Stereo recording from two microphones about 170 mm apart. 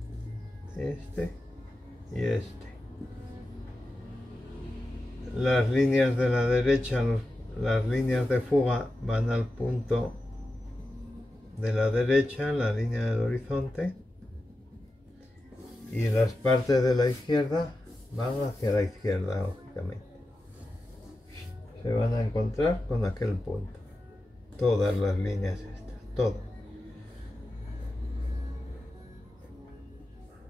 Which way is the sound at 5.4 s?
Centre (ahead or behind).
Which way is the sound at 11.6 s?
5° right (ahead or behind).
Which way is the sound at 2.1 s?
5° left (ahead or behind).